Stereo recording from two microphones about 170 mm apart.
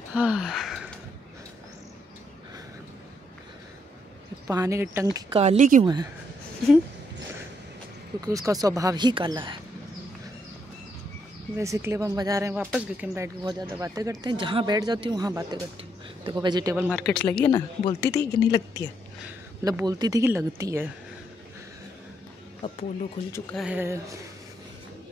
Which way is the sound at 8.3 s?
20° right (ahead or behind).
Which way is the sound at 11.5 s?
15° right (ahead or behind).